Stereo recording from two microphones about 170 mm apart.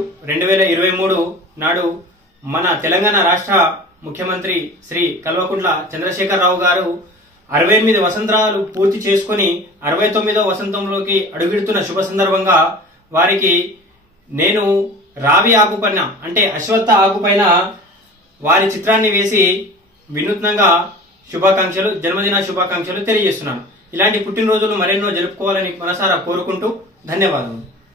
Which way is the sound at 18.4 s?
15° right (ahead or behind).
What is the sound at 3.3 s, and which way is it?
A man's voice, 15° right (ahead or behind).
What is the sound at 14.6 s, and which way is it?
Speech, 15° right (ahead or behind).